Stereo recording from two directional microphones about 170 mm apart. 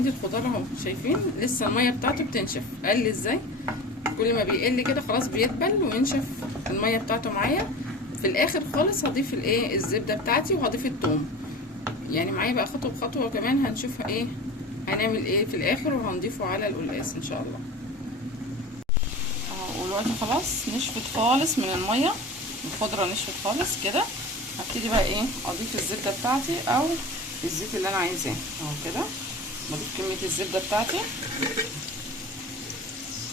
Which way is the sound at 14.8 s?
60° left (ahead or behind).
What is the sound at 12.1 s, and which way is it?
A woman's voice, 60° left (ahead or behind).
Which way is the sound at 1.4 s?
55° left (ahead or behind).